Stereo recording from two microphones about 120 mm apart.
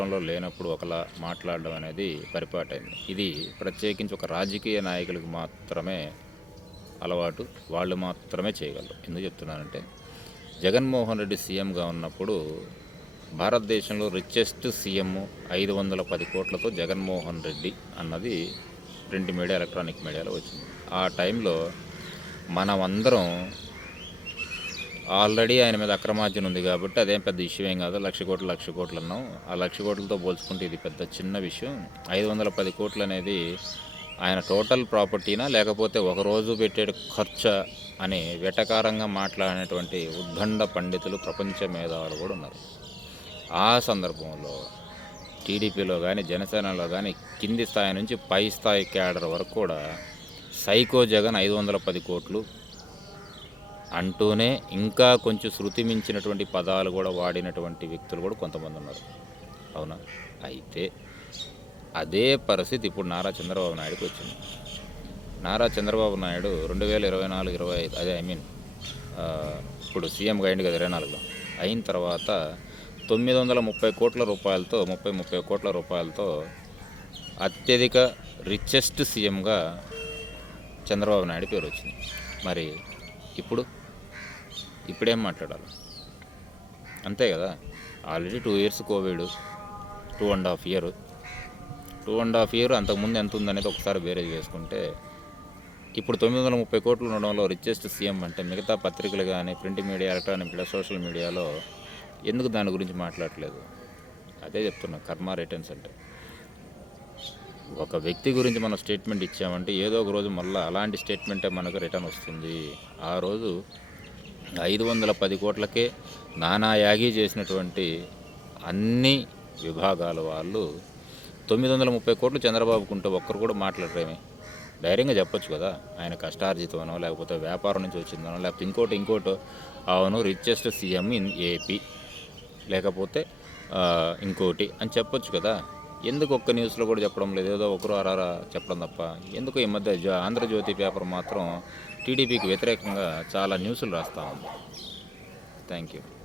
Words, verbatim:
లేనప్పుడు ఒకలా మాట్లాడడం అనేది పరిపాటైంది. ఇది ప్రత్యేకించి ఒక రాజకీయ నాయకులకు మాత్రమే అలవాటు, వాళ్ళు మాత్రమే చేయగలరు. ఎందుకు చెప్తున్నానంటే, జగన్మోహన్ రెడ్డి సీఎంగా ఉన్నప్పుడు భారతదేశంలో రిచెస్ట్ సీఎం ఐదు వందల పది కోట్లతో జగన్మోహన్ రెడ్డి అన్నది ప్రింట్ మీడియా, ఎలక్ట్రానిక్ మీడియాలో వచ్చింది. ఆ టైంలో మనమందరం ఆల్రెడీ ఆయన మీద అక్రమార్జన ఉంది కాబట్టి అదేం పెద్ద ఇష్యూ ఏం కాదు, లక్ష కోట్లు లక్ష కోట్లు అన్నాం. ఆ లక్ష కోట్లతో పోల్చుకుంటే ఇది పెద్ద చిన్న విషయం. ఐదు వందల పది కోట్లు అనేది ఆయన టోటల్ ప్రాపర్టీనా లేకపోతే ఒకరోజు పెట్టే ఖర్చు అని వెటకారంగా మాట్లాడినటువంటి ఉద్దండ పండితులు, ప్రపంచ మేధావులు కూడా ఉన్నారు. ఆ సందర్భంలో టీడీపీలో కానీ జనసేనలో కానీ కింది స్థాయి నుంచి పై స్థాయి క్యాడర్ వరకు కూడా సైకో జగన్ ఐదు వందల పది కోట్లు అంటూనే ఇంకా కొంచెం శృతి మించినటువంటి పదాలు కూడా వాడినటువంటి వ్యక్తులు కూడా కొంతమంది ఉన్నారు. అవునా? అయితే అదే పరిస్థితి ఇప్పుడు నారా చంద్రబాబు నాయుడుకి వచ్చింది. నారా చంద్రబాబు నాయుడు రెండు వేల ఇరవై నాలుగు ఇరవై ఐదు అదే ఐ మీన్ ఇప్పుడు సీఎంగా అయింది కదా ఇరవై నాలుగులో, అయిన తర్వాత తొమ్మిది వందల ముప్పై కోట్ల రూపాయలతో ముప్పై ముప్పై కోట్ల రూపాయలతో అత్యధిక రిచెస్ట్ సీఎంగా చంద్రబాబు నాయుడు పేరు వచ్చింది. మరి ఇప్పుడు ఇప్పుడేం మాట్లాడాలి? అంతే కదా. Already two years Covid, two and half year two and half year అంతకుముందు ఎంత ఉందనేది ఒకసారి బేరేజ్ వేసుకుంటే ఇప్పుడు తొమ్మిది వందల ముప్పై కోట్లు ఉండడంలో రిచెస్ట్ సీఎం అంటే మిగతా పత్రికలు కానీ print media, electronic media, social మీడియాలో ఎందుకు దాని గురించి మాట్లాడట్లేదు? అదే చెప్తున్నా, కర్మ రిటర్న్స్ అంటే ఒక వ్యక్తి గురించి మనం స్టేట్మెంట్ ఇచ్చామంటే ఏదో ఒక రోజు మళ్ళీ అలాంటి స్టేట్మెంటే మనకు రిటర్న్ వస్తుంది. ఆ రోజు ఐదు వందల పది కోట్లకే నానా యాగి చేసినటువంటి అన్ని విభాగాల వాళ్ళు తొమ్మిది వందల ముప్పై కోట్లు చంద్రబాబుకుంటే ఒక్కరు కూడా మాట్లాడరేమే. ధైర్యంగా చెప్పొచ్చు కదా, ఆయన కష్టార్జితమనో లేకపోతే వ్యాపారం నుంచి వచ్చిందనో లేకపోతే ఇంకోటి ఇంకోటి అవును రిచెస్ట్ సీఎం ఇన్ ఏపీ లేకపోతే ఇంకోటి అని చెప్పొచ్చు కదా. ఎందుకు ఒక్క న్యూస్లో కూడా చెప్పడం లేదు, ఏదో ఒకరు అరారా చెప్పడం తప్ప. ఎందుకు ఈ మధ్య ఆంధ్రజ్యోతి పేపర్ మాత్రం టీడీపీకి వ్యతిరేకంగా చాలా న్యూస్లు రాస్తూ ఉంది. Thank you.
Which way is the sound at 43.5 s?
10° right (ahead or behind).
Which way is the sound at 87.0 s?
10° right (ahead or behind).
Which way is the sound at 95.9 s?
5° right (ahead or behind).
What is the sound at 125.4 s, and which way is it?
Speech, 10° right (ahead or behind).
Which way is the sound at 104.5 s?
10° right (ahead or behind).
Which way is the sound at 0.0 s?
10° right (ahead or behind).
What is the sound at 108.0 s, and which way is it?
Speech, 10° right (ahead or behind).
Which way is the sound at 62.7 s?
10° right (ahead or behind).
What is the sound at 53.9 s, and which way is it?
Speech, 10° right (ahead or behind).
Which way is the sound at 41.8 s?
5° right (ahead or behind).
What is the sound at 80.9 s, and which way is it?
Speech, 10° right (ahead or behind).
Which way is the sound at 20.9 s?
5° right (ahead or behind).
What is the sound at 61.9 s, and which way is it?
Speech, 10° right (ahead or behind).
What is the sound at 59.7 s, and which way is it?
Speech, 10° right (ahead or behind).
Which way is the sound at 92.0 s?
10° right (ahead or behind).